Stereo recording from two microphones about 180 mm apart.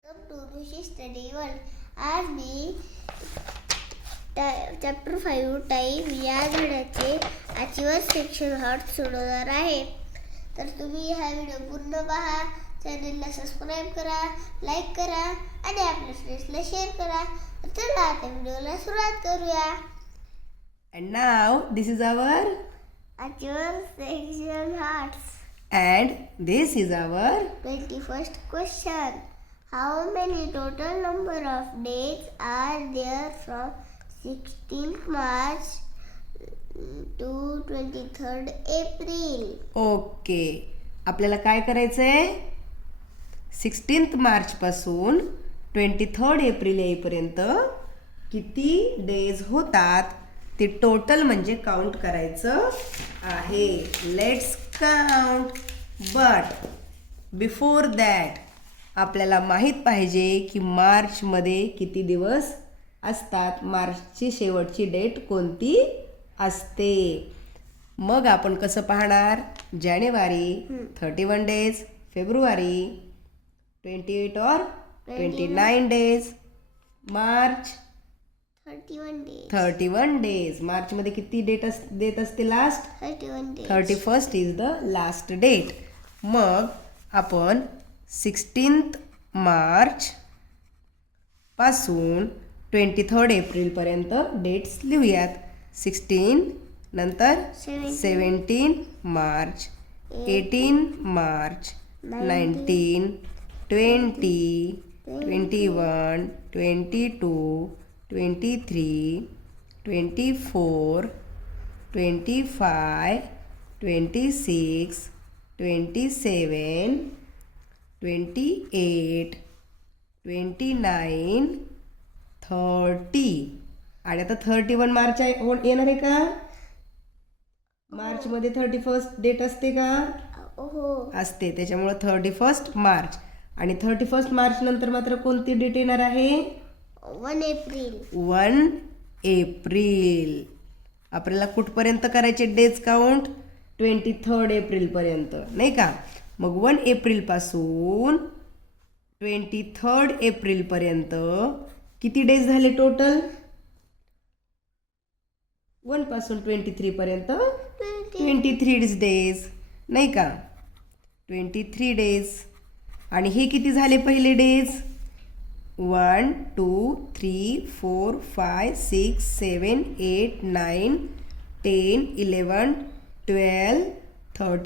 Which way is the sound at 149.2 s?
45° left (ahead or behind).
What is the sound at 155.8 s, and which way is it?
A woman's voice, 35° left (ahead or behind).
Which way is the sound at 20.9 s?
55° left (ahead or behind).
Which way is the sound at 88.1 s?
55° left (ahead or behind).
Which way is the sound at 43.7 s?
50° left (ahead or behind).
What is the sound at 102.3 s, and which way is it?
A woman's voice, 55° left (ahead or behind).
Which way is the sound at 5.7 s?
55° right (ahead or behind).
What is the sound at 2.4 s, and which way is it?
A child's voice, 25° right (ahead or behind).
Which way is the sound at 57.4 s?
70° left (ahead or behind).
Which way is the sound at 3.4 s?
5° right (ahead or behind).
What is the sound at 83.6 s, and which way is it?
A woman's voice, 50° left (ahead or behind).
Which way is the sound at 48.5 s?
70° left (ahead or behind).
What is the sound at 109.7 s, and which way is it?
A woman's voice, 50° left (ahead or behind).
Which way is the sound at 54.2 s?
60° left (ahead or behind).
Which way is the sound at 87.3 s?
60° left (ahead or behind).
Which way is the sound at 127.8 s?
35° left (ahead or behind).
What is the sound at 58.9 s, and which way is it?
A woman's voice, 55° left (ahead or behind).